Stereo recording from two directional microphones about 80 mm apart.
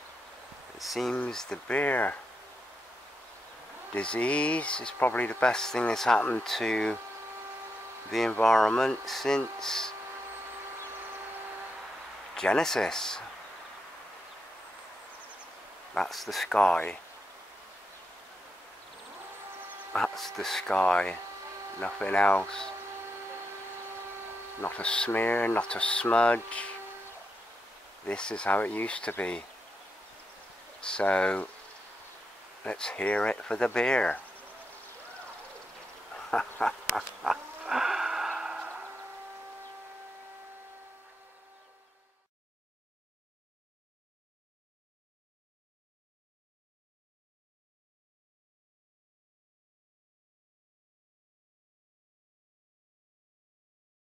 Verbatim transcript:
It seems the bear disease is probably the best thing that's happened to the environment since Genesis. That's the sky. That's the sky. Nothing else. Not a smear, not a smudge. This is how it used to be. So let's hear it for the bear.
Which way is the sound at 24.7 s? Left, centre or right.
Centre.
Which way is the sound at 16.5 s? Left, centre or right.
Centre.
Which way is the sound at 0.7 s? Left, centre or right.
Centre.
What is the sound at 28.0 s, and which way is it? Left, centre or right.
Speech, centre.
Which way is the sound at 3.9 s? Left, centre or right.
Centre.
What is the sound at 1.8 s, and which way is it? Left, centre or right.
Speech, left.